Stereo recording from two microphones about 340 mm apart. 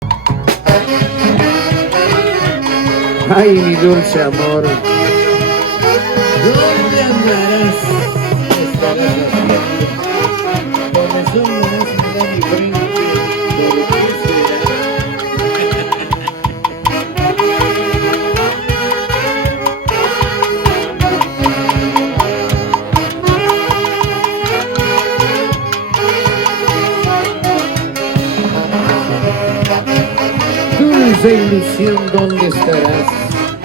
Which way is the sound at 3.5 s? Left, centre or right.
Right.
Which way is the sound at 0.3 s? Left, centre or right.
Right.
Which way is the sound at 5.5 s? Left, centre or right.
Right.